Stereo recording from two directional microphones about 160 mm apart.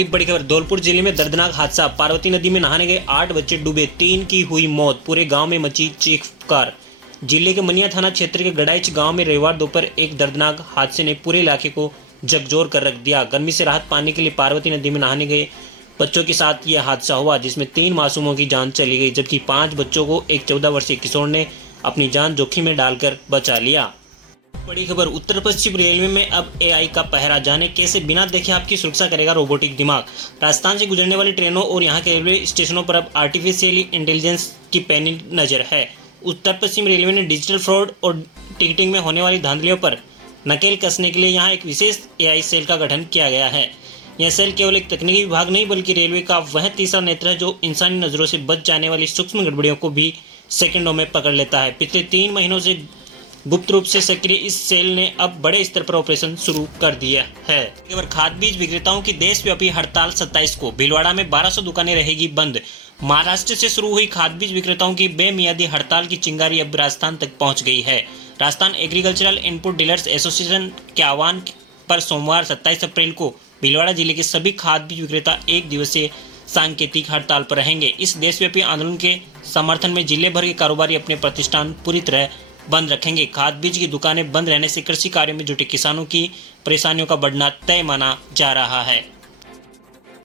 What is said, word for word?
बड़ी खबर धौलपुर जिले में दर्दनाक हादसा। पार्वती नदी में नहाने गए आठ बच्चे डूबे, तीन की हुई मौत। पूरे गांव में मची चीख पुकार। जिले के मनिया थाना क्षेत्र के गड़ाइच गांव में रविवार दोपहर एक दर्दनाक हादसे ने पूरे इलाके को झकझोर कर रख दिया। गर्मी से राहत पाने के लिए पार्वती नदी में नहाने गए बच्चों के साथ यह हादसा हुआ, जिसमें तीन मासूमों की जान चली गई, जबकि पांच बच्चों को एक चौदह वर्षीय किशोर ने अपनी जान जोखिम में डालकर बचा लिया। बड़ी खबर उत्तर पश्चिम रेलवे में अब एआई का पहरा। जाने कैसे बिना देखे आपकी सुरक्षा करेगा रोबोटिक दिमाग। राजस्थान से गुजरने वाली ट्रेनों और यहां के रेलवे स्टेशनों पर अब आर्टिफिशियल इंटेलिजेंस की पैनी नजर है। उत्तर पश्चिम रेलवे ने डिजिटल फ्रॉड और टिकटिंग में होने वाली धांधलियों पर नकेल कसने के लिए यहां एक विशेष एआई सेल का गठन किया गया है। यह सेल केवल एक तकनीकी विभाग नहीं बल्कि रेलवे का वह तीसरा नेत्र है जो इंसानी नजरों से बच जाने वाली सूक्ष्म गड़बड़ियों को भी सेकंडों में पकड़ लेता है। पिछले तीन महीनों से गुप्त रूप से सक्रिय इस सेल ने अब बड़े स्तर पर ऑपरेशन शुरू कर दिया है। केवल खाद बीज विक्रेताओं की देशव्यापी हड़ताल सत्ताईस को। भीलवाड़ा में बारह सौ दुकानें रहेगी बंद। महाराष्ट्र से शुरू हुई खाद बीज विक्रेताओं की बेमियादी हड़ताल की चिंगारी अब राजस्थान तक पहुंच गई है। Rajasthan agricultural input dealers association के आह्वान पर सोमवार सत्ताईस अप्रैल को भीलवाड़ा जिले के सभी खाद बीज विक्रेता एक दिवसीय सांकेतिक हड़ताल पर रहेंगे। इस देशव्यापी आंदोलन के समर्थन में जिले भर के कारोबारी अपने प्रतिष्ठान पूरी तरह बंद रखेंगे। खाद बीज की दुकानें बंद रहने से कृषि कार्यों में जुटे किसानों की परेशानियों का बढ़ना तय माना जा रहा है।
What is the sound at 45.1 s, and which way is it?
Speech, 30° right (ahead or behind).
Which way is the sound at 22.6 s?
20° right (ahead or behind).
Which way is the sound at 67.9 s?
30° right (ahead or behind).